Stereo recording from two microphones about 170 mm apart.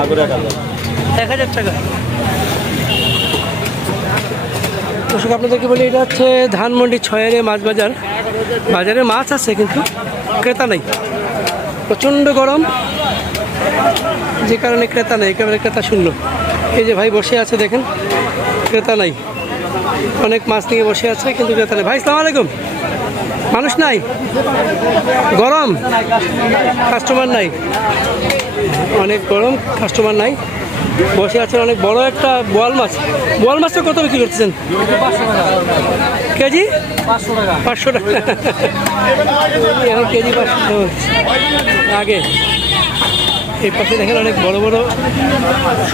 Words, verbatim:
এক হাজার টাকা। দর্শক আপনাদেরকে বলি এটা হচ্ছে ধানমন্ডি ছয়ারে মাছ বাজার। বাজারে মাছ আছে কিন্তু ক্রেতা নেই, প্রচণ্ড গরম, যে কারণে ক্রেতা নেই, একেবারে ক্রেতা শূন্য। এই যে ভাই বসে আছে দেখেন, ক্রেতা নাই, অনেক মাছ নিয়ে বসে আছে কিন্তু ক্রেতা নেই। ভাই আসসালামু আলাইকুম, মানুষ নাই, গরম, কাস্টমার নাই, অনেক গরম, কাস্টমার নাই, বসে আছেন। অনেক বড় একটা বোয়াল মাছ, বোয়াল মাছটা কত বিক্রি করতেছেন কেজি? পাঁচশো টাকা এখন কেজি পাঁচশো আগে। এই পাশে দেখেন অনেক বড় বড়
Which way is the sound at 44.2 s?
5° right (ahead or behind).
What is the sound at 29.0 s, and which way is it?
Speech, 15° right (ahead or behind).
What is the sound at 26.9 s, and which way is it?
Speech, 10° right (ahead or behind).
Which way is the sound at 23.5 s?
15° right (ahead or behind).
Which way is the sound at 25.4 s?
20° right (ahead or behind).